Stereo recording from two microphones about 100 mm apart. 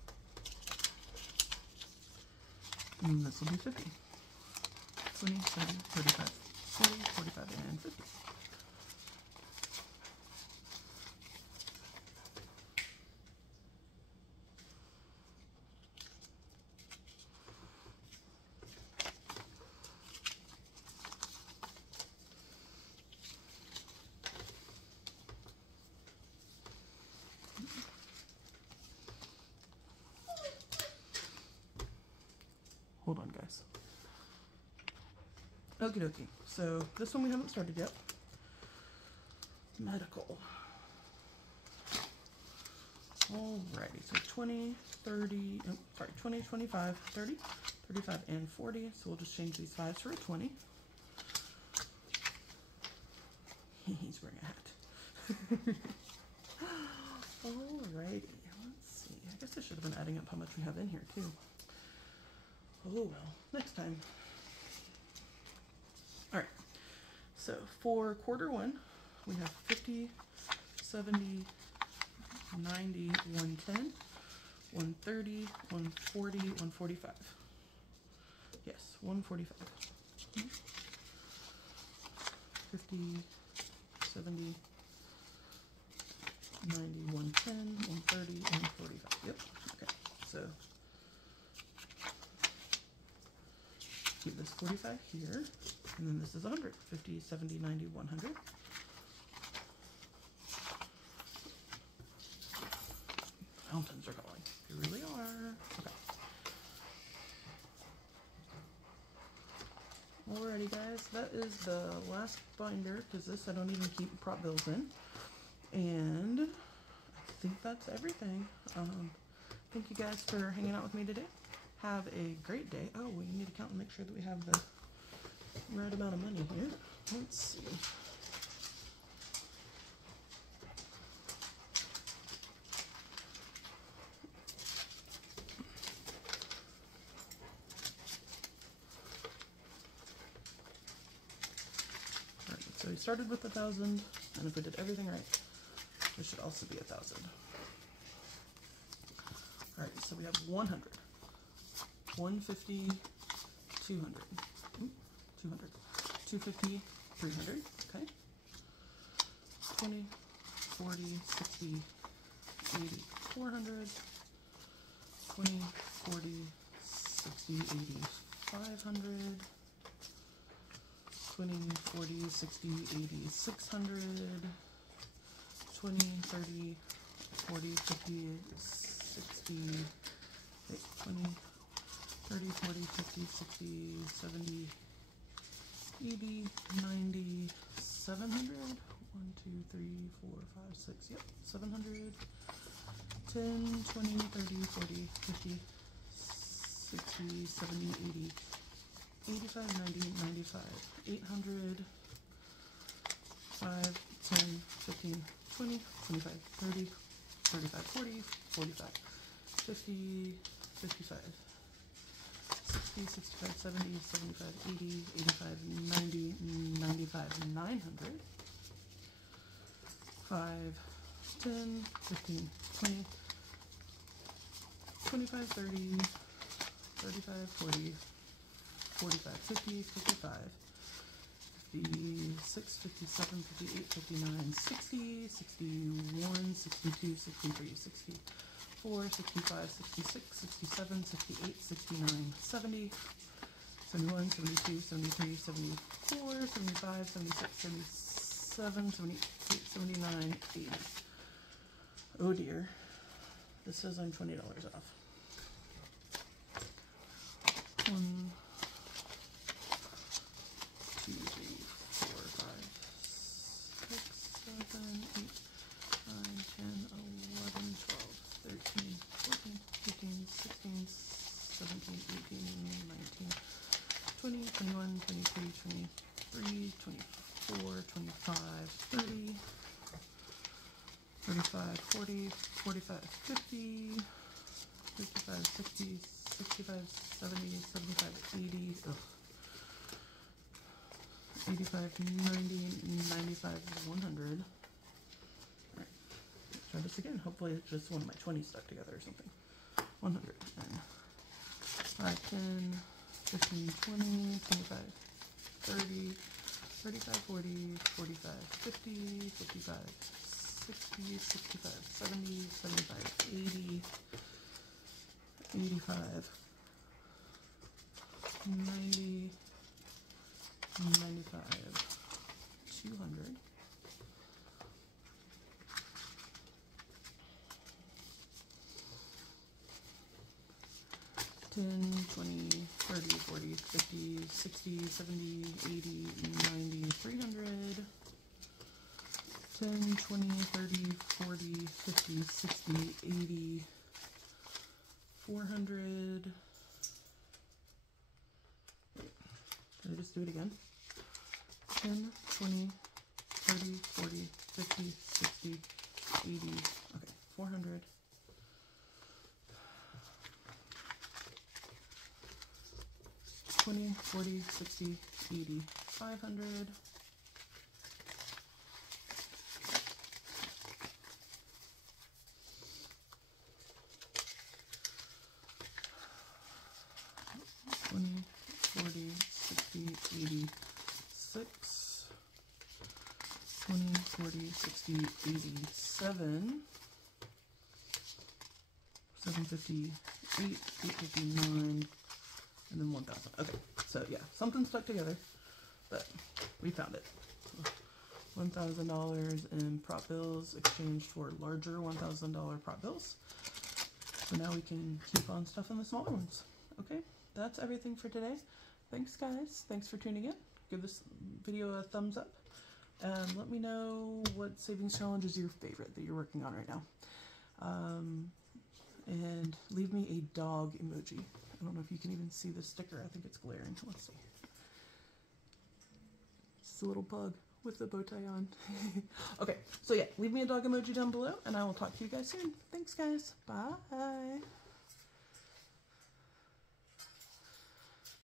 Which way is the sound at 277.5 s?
25° left (ahead or behind).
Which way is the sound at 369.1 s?
20° left (ahead or behind).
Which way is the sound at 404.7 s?
30° left (ahead or behind).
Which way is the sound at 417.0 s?
20° left (ahead or behind).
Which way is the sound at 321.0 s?
20° left (ahead or behind).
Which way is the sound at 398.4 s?
20° left (ahead or behind).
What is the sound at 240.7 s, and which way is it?
Speech, 20° left (ahead or behind).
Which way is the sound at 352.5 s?
30° left (ahead or behind).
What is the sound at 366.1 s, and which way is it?
Speech, 35° left (ahead or behind).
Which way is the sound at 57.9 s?
25° left (ahead or behind).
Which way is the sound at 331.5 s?
30° left (ahead or behind).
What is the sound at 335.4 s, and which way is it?
Speech, 25° left (ahead or behind).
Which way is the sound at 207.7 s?
20° left (ahead or behind).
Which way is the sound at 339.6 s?
25° left (ahead or behind).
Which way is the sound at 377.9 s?
30° left (ahead or behind).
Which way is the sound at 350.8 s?
15° left (ahead or behind).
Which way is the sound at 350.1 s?
30° left (ahead or behind).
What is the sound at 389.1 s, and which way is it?
Speech, 15° left (ahead or behind).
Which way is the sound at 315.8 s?
20° left (ahead or behind).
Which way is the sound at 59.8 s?
20° left (ahead or behind).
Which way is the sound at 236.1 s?
20° left (ahead or behind).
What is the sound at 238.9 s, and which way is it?
Speech, 25° left (ahead or behind).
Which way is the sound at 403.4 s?
10° left (ahead or behind).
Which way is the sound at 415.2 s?
20° left (ahead or behind).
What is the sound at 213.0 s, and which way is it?
Speech, 25° left (ahead or behind).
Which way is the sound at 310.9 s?
20° left (ahead or behind).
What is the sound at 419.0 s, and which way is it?
Speech, 30° left (ahead or behind).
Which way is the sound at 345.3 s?
50° left (ahead or behind).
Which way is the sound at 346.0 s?
40° left (ahead or behind).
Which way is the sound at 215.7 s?
20° left (ahead or behind).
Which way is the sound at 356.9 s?
50° left (ahead or behind).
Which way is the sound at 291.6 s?
25° left (ahead or behind).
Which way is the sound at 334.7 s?
40° left (ahead or behind).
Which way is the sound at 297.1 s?
20° left (ahead or behind).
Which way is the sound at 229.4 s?
15° left (ahead or behind).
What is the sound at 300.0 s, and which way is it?
Speech, 25° left (ahead or behind).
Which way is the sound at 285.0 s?
20° left (ahead or behind).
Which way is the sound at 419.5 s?
15° left (ahead or behind).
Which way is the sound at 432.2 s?
15° left (ahead or behind).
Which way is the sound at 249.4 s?
20° left (ahead or behind).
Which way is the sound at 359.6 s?
25° left (ahead or behind).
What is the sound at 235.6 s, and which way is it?
Speech, 30° left (ahead or behind).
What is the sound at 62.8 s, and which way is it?
Speech, 55° left (ahead or behind).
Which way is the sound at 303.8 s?
15° left (ahead or behind).